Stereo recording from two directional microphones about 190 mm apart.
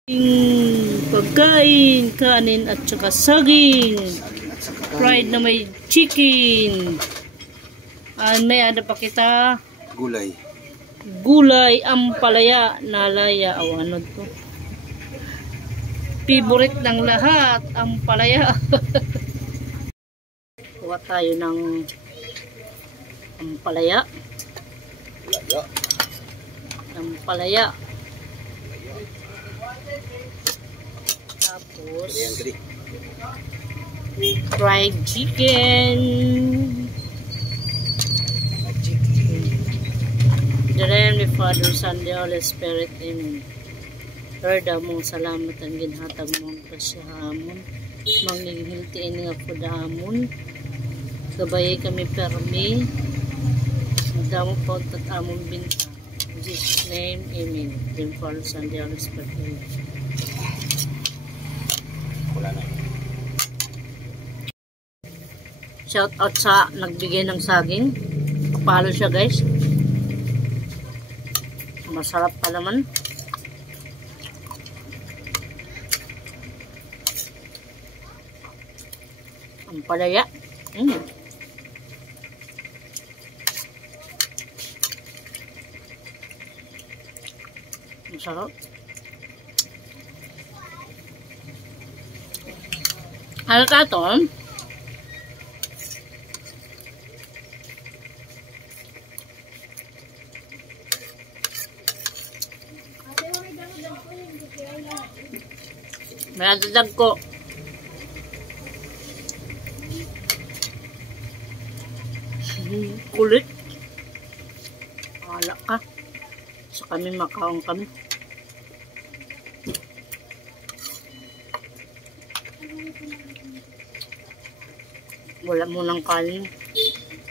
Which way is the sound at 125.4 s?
Centre (ahead or behind).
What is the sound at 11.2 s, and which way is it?
Speech, 35° right (ahead or behind).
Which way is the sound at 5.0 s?
45° right (ahead or behind).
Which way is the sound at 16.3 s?
45° right (ahead or behind).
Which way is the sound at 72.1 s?
5° right (ahead or behind).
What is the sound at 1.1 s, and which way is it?
Speech, 45° right (ahead or behind).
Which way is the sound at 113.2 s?
Centre (ahead or behind).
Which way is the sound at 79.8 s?
5° right (ahead or behind).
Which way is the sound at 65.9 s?
Centre (ahead or behind).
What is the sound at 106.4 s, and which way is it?
Speech, 5° right (ahead or behind).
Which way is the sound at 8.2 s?
40° right (ahead or behind).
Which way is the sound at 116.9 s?
Centre (ahead or behind).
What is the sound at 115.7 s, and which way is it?
Speech, centre (ahead or behind).